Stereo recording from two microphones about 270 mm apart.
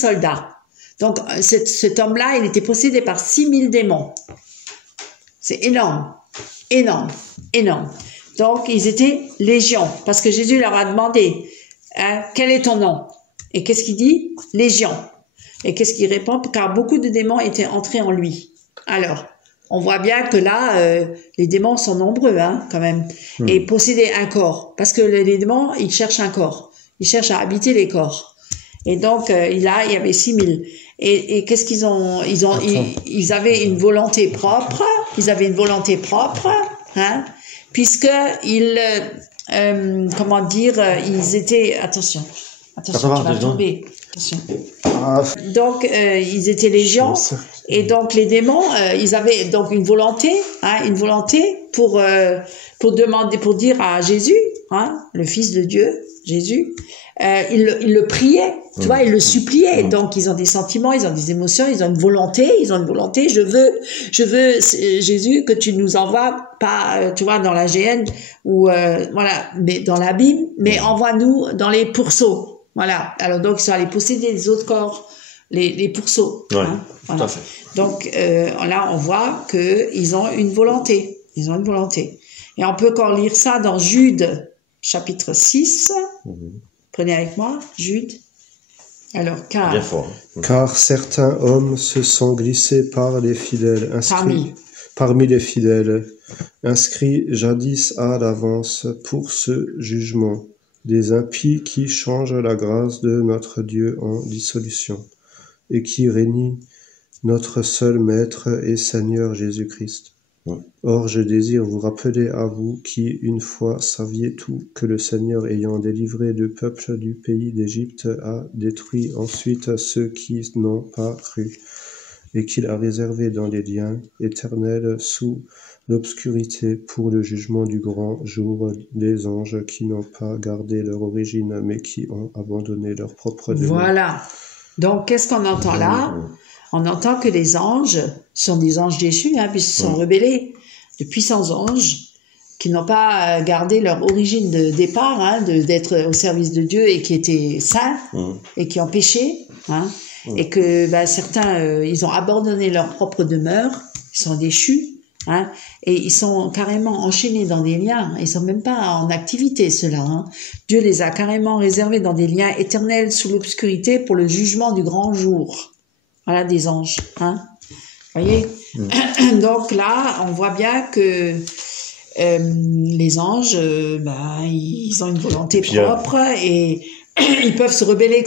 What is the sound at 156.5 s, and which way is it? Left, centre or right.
Speech, left.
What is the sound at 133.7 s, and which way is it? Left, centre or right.
Speech, left.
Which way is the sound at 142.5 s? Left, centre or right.
Left.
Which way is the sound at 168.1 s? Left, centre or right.
Left.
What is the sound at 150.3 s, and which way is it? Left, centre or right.
Speech, left.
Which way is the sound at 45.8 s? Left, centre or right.
Left.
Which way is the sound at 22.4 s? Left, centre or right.
Left.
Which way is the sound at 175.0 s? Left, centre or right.
Left.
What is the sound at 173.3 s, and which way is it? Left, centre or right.
Speech, left.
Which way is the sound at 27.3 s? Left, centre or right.
Left.